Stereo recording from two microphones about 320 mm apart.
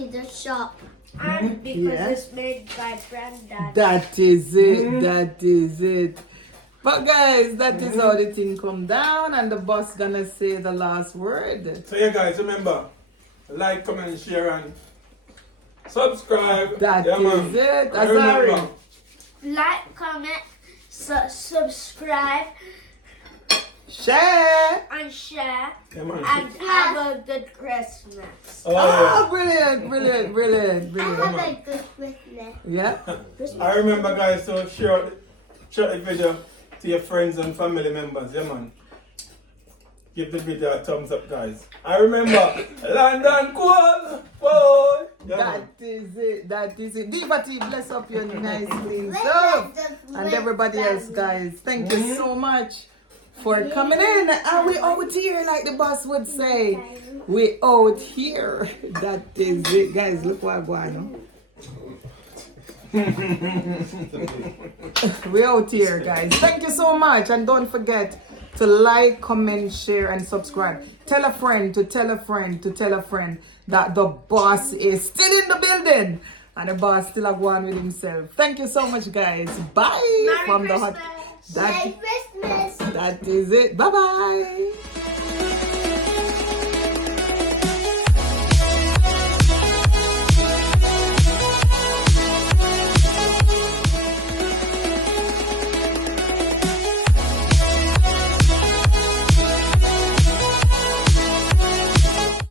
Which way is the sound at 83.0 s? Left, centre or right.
Centre.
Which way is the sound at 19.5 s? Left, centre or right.
Centre.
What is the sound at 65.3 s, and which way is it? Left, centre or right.
A woman's voice, centre.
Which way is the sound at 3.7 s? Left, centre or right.
Centre.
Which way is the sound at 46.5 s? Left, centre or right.
Centre.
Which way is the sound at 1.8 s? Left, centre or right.
Centre.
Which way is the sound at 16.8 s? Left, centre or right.
Centre.